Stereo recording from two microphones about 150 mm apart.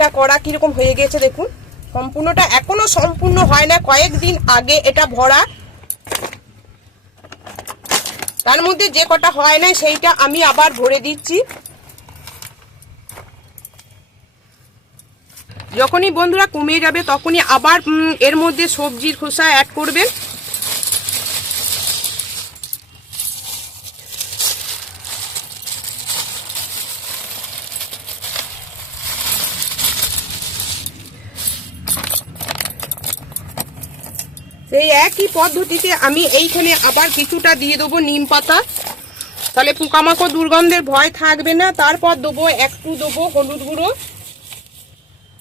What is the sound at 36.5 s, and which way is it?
Speech, 60° left (ahead or behind).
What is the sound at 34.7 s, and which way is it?
Speech, 20° right (ahead or behind).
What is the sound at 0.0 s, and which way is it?
Speech, 35° left (ahead or behind).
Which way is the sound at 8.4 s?
35° left (ahead or behind).